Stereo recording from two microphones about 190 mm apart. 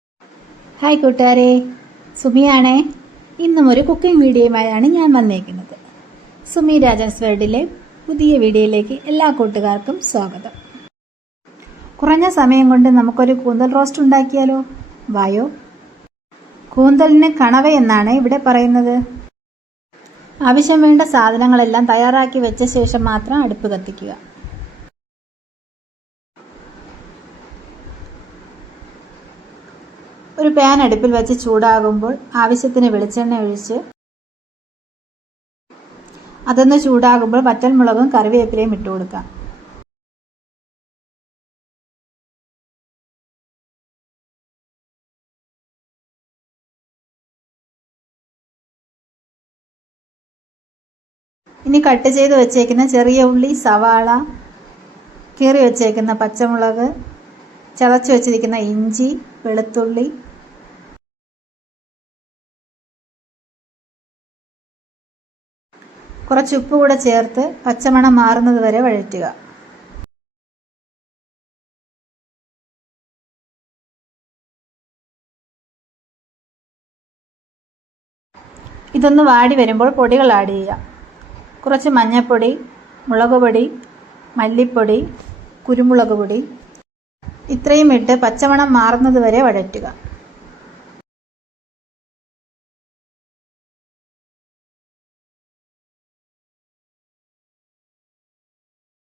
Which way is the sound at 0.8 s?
20° right (ahead or behind).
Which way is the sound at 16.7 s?
15° right (ahead or behind).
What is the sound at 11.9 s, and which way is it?
A woman's voice, 15° right (ahead or behind).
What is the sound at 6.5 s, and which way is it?
A woman's voice, 25° right (ahead or behind).